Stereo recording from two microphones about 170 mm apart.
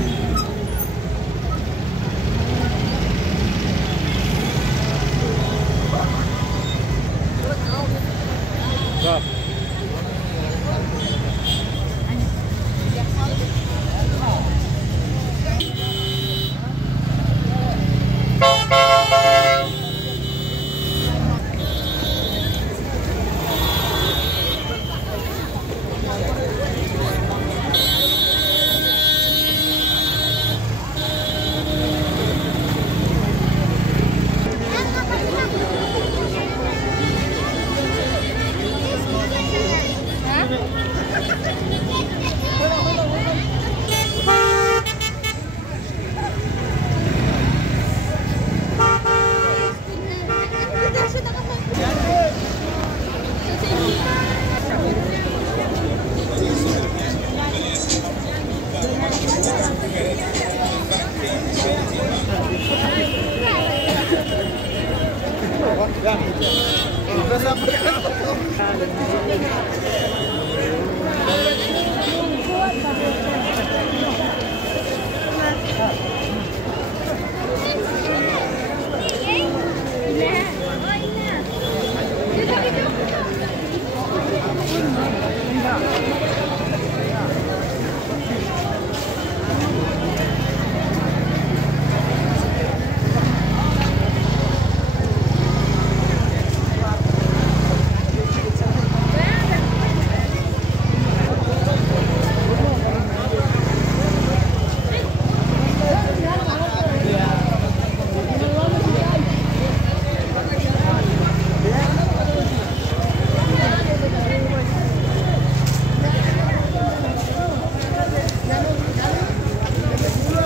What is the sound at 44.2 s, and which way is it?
Vehicle, 40° left (ahead or behind).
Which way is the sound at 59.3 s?
45° right (ahead or behind).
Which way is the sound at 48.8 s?
45° left (ahead or behind).